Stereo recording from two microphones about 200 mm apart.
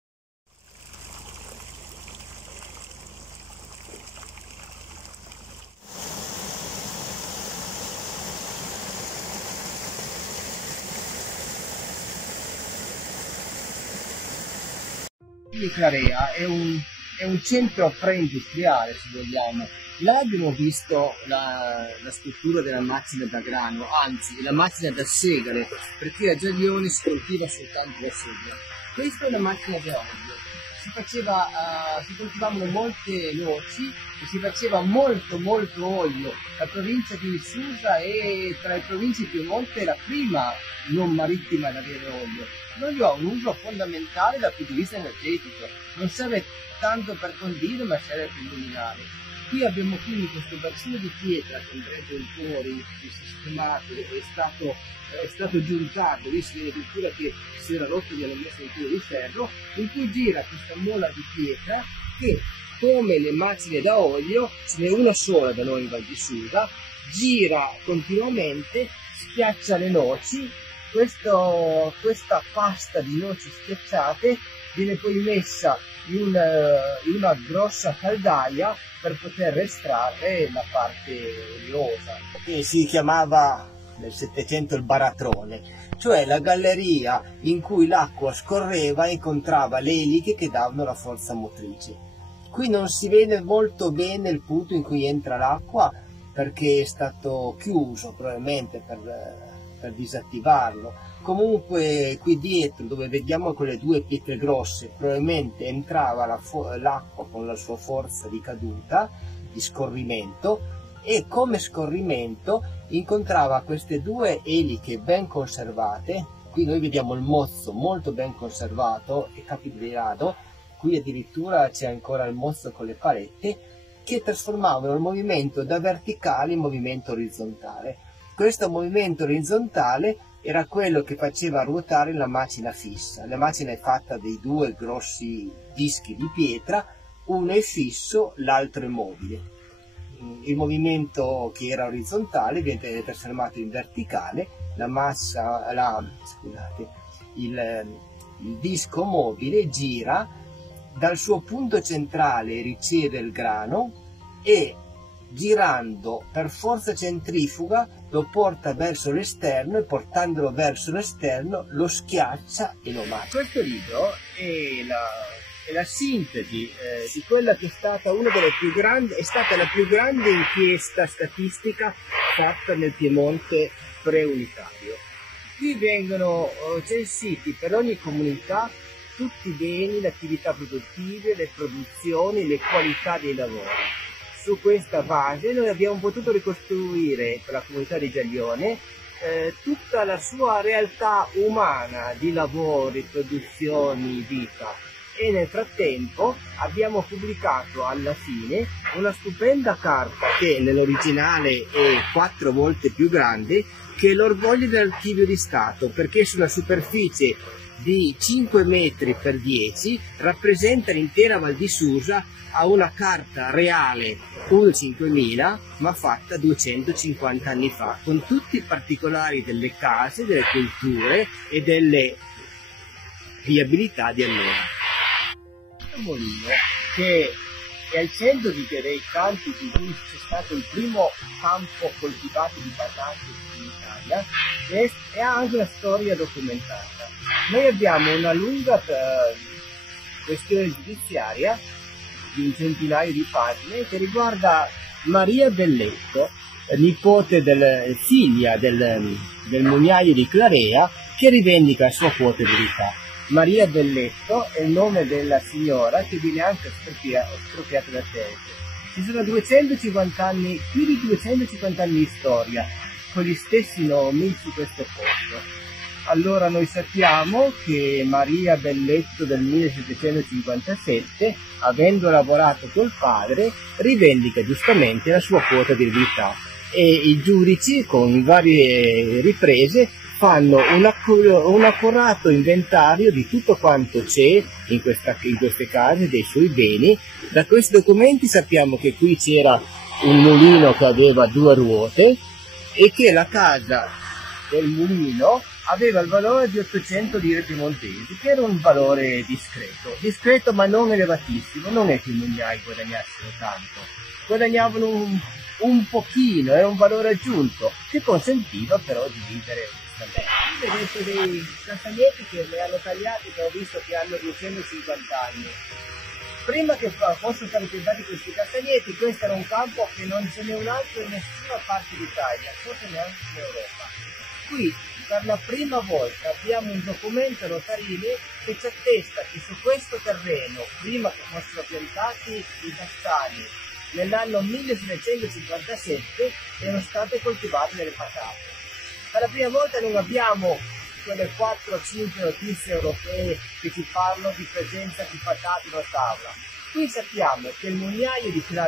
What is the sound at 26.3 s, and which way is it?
Speech, centre (ahead or behind).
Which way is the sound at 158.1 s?
20° left (ahead or behind).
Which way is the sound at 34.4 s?
Centre (ahead or behind).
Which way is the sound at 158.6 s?
Centre (ahead or behind).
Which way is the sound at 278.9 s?
Centre (ahead or behind).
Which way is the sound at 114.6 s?
20° left (ahead or behind).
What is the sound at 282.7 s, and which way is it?
Speech, 40° right (ahead or behind).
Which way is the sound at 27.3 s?
50° right (ahead or behind).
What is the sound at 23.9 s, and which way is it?
Speech, 50° right (ahead or behind).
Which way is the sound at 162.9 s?
Centre (ahead or behind).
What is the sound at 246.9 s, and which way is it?
Speech, 35° right (ahead or behind).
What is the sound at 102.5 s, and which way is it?
Speech, centre (ahead or behind).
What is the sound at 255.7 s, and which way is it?
Speech, centre (ahead or behind).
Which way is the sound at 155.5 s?
15° left (ahead or behind).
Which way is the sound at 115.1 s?
Centre (ahead or behind).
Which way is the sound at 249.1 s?
Centre (ahead or behind).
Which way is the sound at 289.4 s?
30° right (ahead or behind).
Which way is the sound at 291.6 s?
Centre (ahead or behind).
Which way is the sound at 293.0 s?
50° right (ahead or behind).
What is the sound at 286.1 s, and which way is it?
Speech, 50° right (ahead or behind).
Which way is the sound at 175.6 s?
Centre (ahead or behind).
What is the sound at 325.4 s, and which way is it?
Speech, centre (ahead or behind).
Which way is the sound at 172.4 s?
50° left (ahead or behind).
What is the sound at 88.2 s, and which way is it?
Speech, centre (ahead or behind).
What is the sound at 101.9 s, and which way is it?
Speech, 20° left (ahead or behind).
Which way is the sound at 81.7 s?
Centre (ahead or behind).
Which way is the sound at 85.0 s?
15° left (ahead or behind).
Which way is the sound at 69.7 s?
Centre (ahead or behind).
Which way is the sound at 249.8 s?
30° right (ahead or behind).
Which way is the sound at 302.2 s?
Centre (ahead or behind).